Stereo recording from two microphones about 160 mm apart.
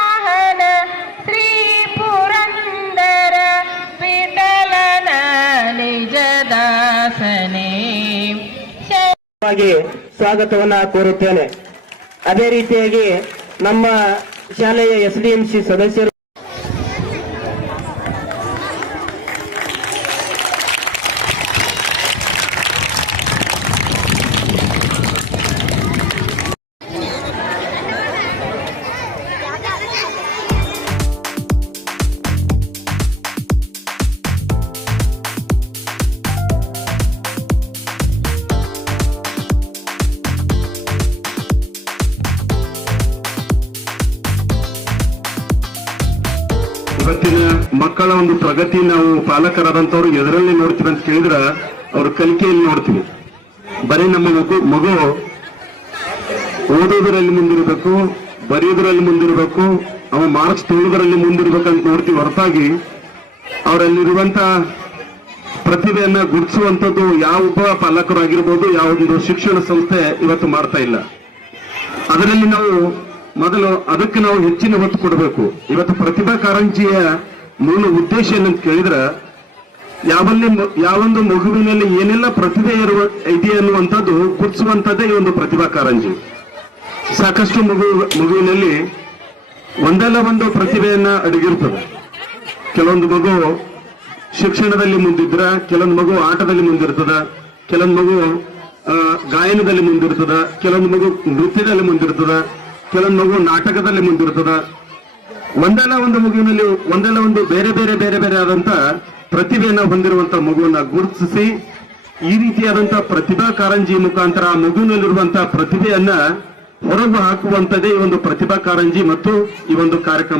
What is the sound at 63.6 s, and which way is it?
A man's voice, 20° right (ahead or behind).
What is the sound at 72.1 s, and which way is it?
A man's voice, 20° right (ahead or behind).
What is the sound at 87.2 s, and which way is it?
A man's voice, 25° right (ahead or behind).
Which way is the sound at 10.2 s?
60° right (ahead or behind).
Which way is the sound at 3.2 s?
25° left (ahead or behind).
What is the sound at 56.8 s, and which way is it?
A man's voice, 20° right (ahead or behind).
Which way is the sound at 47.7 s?
20° right (ahead or behind).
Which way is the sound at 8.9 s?
45° right (ahead or behind).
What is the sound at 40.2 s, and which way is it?
Music, centre (ahead or behind).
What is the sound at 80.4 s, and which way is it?
A man's voice, 10° right (ahead or behind).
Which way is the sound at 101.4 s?
25° right (ahead or behind).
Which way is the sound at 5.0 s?
10° right (ahead or behind).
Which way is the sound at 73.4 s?
15° right (ahead or behind).